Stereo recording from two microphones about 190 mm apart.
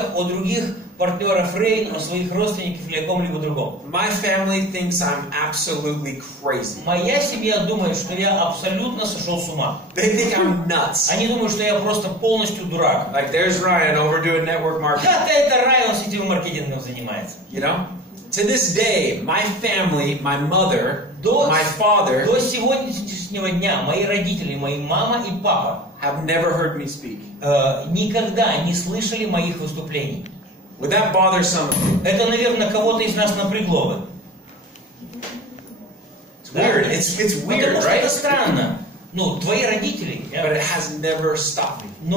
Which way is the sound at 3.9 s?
55° right (ahead or behind).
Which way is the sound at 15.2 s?
55° right (ahead or behind).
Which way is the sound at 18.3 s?
55° right (ahead or behind).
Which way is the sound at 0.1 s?
55° right (ahead or behind).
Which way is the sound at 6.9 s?
55° right (ahead or behind).